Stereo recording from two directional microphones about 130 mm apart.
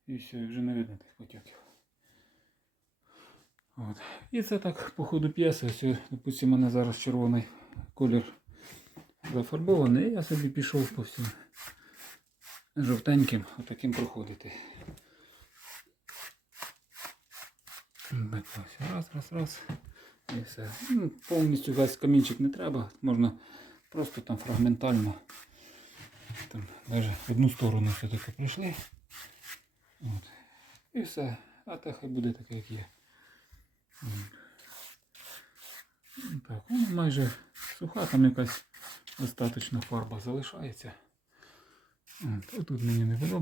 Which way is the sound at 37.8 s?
35° right (ahead or behind).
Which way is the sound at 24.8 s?
55° right (ahead or behind).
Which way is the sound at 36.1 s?
40° right (ahead or behind).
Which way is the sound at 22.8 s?
55° right (ahead or behind).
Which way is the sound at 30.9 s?
30° right (ahead or behind).